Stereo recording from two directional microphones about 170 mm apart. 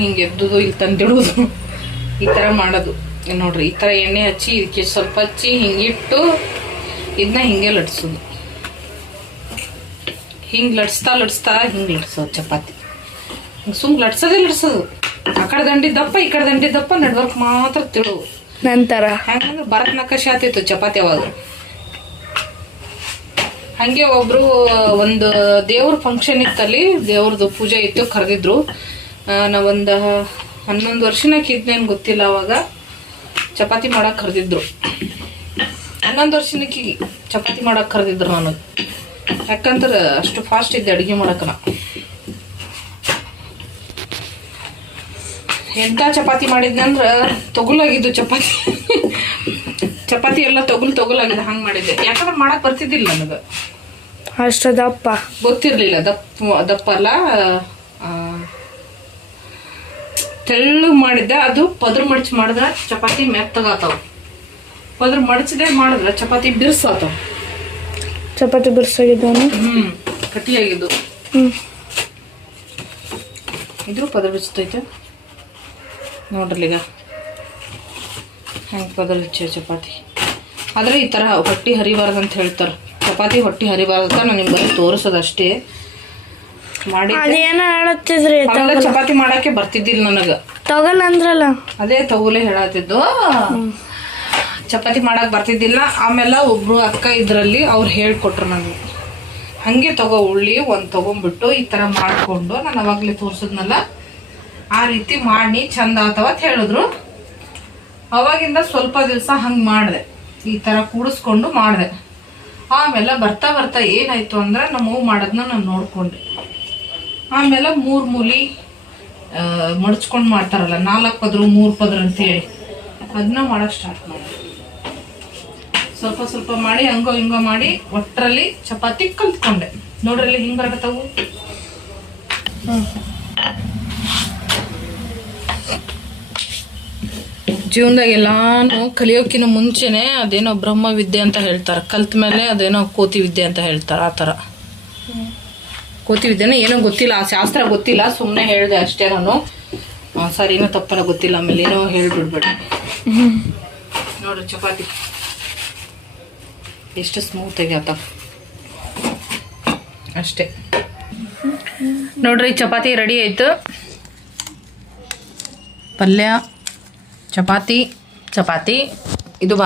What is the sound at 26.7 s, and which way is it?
A woman's voice, 65° right (ahead or behind).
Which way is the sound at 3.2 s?
55° right (ahead or behind).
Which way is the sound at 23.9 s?
60° right (ahead or behind).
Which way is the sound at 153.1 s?
10° left (ahead or behind).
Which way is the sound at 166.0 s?
5° right (ahead or behind).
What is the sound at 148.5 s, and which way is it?
Speech, 30° right (ahead or behind).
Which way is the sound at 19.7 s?
65° right (ahead or behind).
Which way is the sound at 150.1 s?
50° right (ahead or behind).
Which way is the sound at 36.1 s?
50° right (ahead or behind).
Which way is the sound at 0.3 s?
60° right (ahead or behind).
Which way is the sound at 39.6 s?
70° right (ahead or behind).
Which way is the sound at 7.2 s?
60° right (ahead or behind).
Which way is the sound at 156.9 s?
50° right (ahead or behind).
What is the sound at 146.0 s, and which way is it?
Speech, 90° right.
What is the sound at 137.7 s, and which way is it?
Speech, 75° right (ahead or behind).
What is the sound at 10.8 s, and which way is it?
Speech, 60° right (ahead or behind).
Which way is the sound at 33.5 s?
60° right (ahead or behind).